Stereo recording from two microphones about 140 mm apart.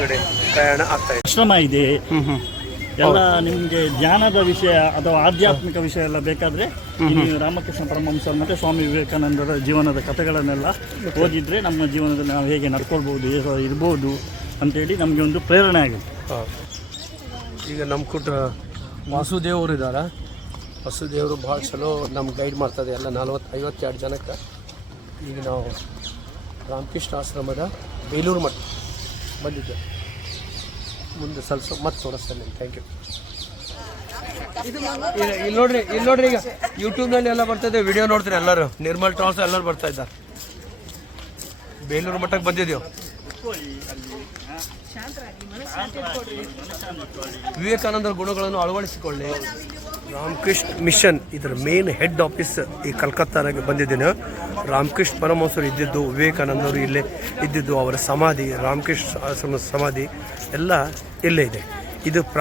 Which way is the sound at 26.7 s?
30° right (ahead or behind).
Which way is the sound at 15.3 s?
25° left (ahead or behind).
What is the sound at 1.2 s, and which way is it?
A man's voice, 40° left (ahead or behind).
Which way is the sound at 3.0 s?
40° left (ahead or behind).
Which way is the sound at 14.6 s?
40° left (ahead or behind).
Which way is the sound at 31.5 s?
25° right (ahead or behind).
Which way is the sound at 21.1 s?
35° right (ahead or behind).